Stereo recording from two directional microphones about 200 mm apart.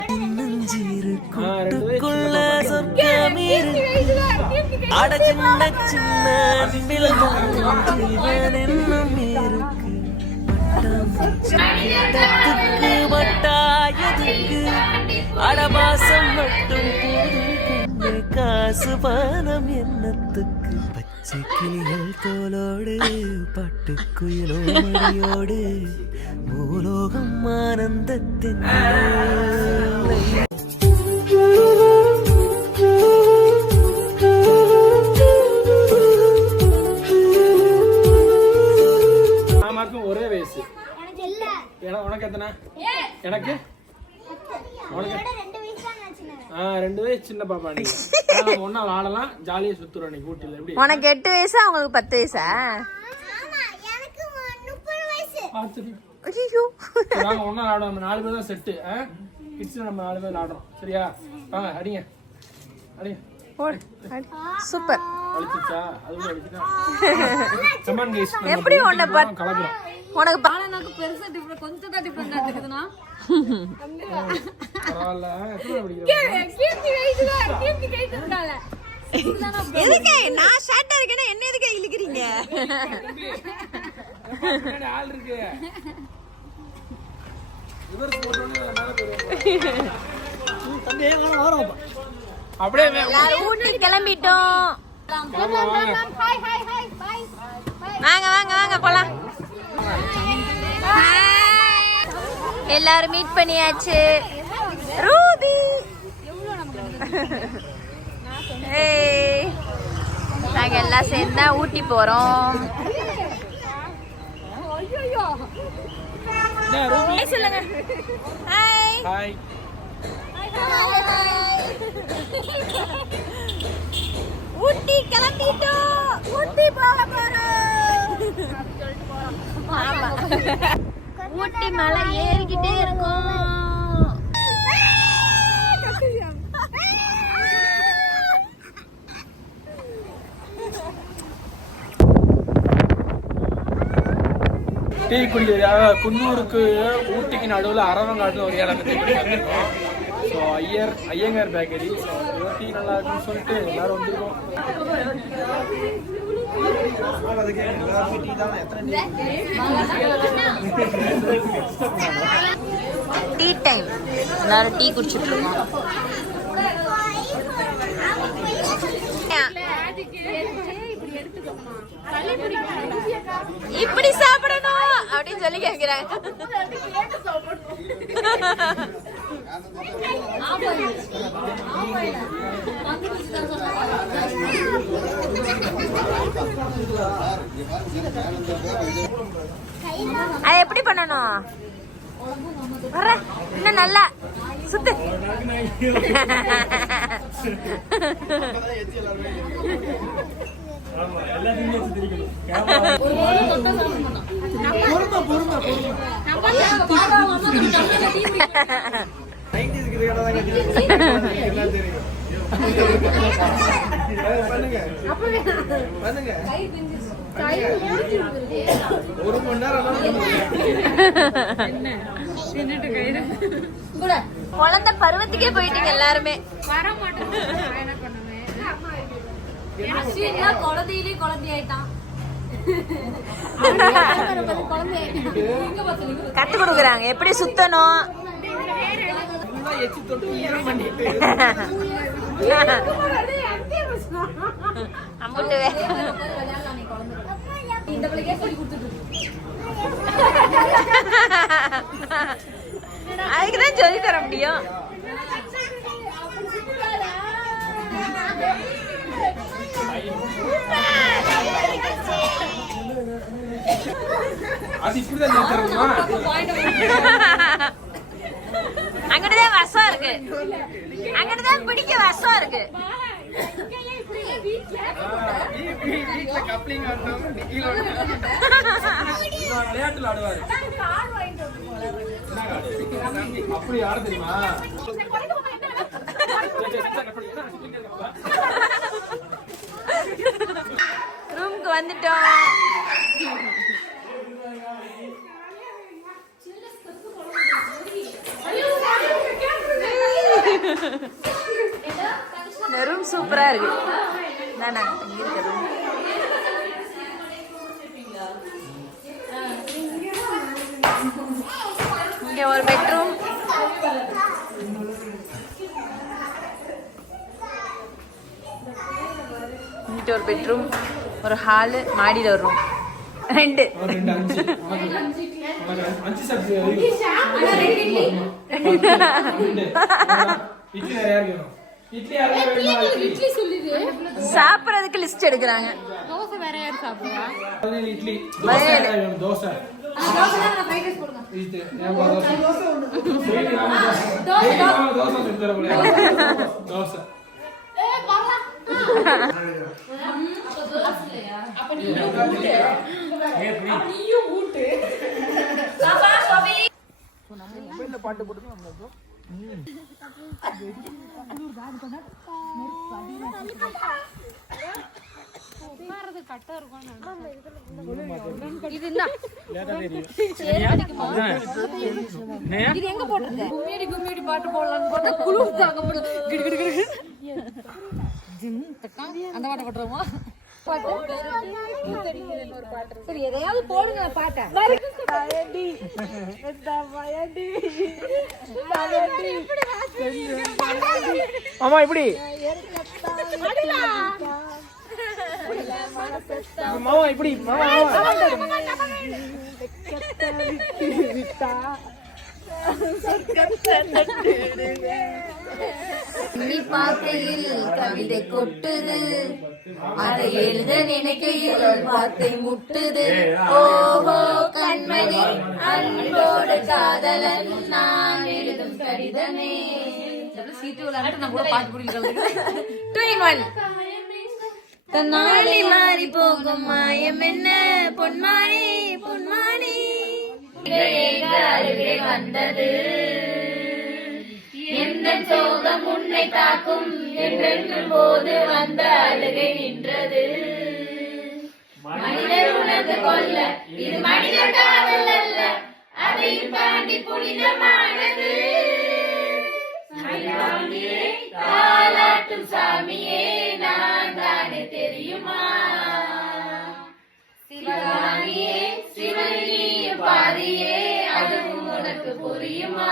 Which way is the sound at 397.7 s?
Centre (ahead or behind).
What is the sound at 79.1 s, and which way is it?
A child's voice, 35° right (ahead or behind).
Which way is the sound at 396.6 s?
25° left (ahead or behind).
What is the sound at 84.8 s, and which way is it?
A man's voice, 45° right (ahead or behind).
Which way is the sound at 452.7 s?
5° left (ahead or behind).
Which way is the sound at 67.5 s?
Centre (ahead or behind).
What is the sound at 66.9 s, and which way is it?
Speech, 15° right (ahead or behind).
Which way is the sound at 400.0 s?
60° right (ahead or behind).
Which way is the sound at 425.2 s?
45° right (ahead or behind).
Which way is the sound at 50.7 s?
15° right (ahead or behind).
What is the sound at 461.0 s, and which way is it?
Music, 5° left (ahead or behind).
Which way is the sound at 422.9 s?
Centre (ahead or behind).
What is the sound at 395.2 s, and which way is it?
Chatter, centre (ahead or behind).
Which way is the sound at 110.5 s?
Centre (ahead or behind).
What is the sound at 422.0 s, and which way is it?
Speech, 15° left (ahead or behind).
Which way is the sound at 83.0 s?
Centre (ahead or behind).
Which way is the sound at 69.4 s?
Centre (ahead or behind).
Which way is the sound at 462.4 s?
5° left (ahead or behind).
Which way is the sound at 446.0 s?
5° left (ahead or behind).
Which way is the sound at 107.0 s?
15° right (ahead or behind).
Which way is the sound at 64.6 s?
15° right (ahead or behind).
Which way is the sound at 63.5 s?
15° right (ahead or behind).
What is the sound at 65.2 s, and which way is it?
Speech, centre (ahead or behind).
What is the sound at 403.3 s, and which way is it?
Speech, 35° left (ahead or behind).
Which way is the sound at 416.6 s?
15° left (ahead or behind).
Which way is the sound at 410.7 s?
15° right (ahead or behind).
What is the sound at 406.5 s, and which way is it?
A woman's voice, 20° right (ahead or behind).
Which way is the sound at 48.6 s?
Centre (ahead or behind).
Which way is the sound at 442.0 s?
Centre (ahead or behind).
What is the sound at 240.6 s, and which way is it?
A woman's voice, 10° right (ahead or behind).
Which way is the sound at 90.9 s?
35° left (ahead or behind).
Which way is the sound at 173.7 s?
Centre (ahead or behind).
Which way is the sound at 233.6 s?
10° right (ahead or behind).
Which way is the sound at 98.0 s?
Centre (ahead or behind).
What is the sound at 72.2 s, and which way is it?
Speech, centre (ahead or behind).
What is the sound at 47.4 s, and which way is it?
Speech, 15° right (ahead or behind).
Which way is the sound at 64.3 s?
Centre (ahead or behind).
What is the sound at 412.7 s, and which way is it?
A woman's voice, 20° right (ahead or behind).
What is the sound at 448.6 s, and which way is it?
Music, 5° left (ahead or behind).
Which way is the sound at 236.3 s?
15° right (ahead or behind).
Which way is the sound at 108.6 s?
10° right (ahead or behind).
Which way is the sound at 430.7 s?
5° left (ahead or behind).